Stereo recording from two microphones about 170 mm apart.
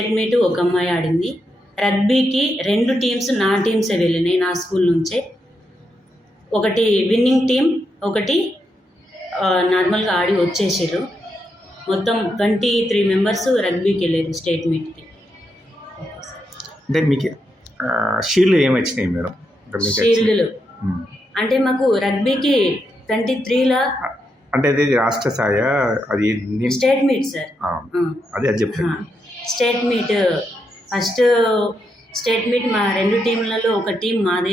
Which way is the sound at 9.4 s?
Centre (ahead or behind).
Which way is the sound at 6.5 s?
5° left (ahead or behind).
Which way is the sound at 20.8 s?
15° right (ahead or behind).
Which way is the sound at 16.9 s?
Centre (ahead or behind).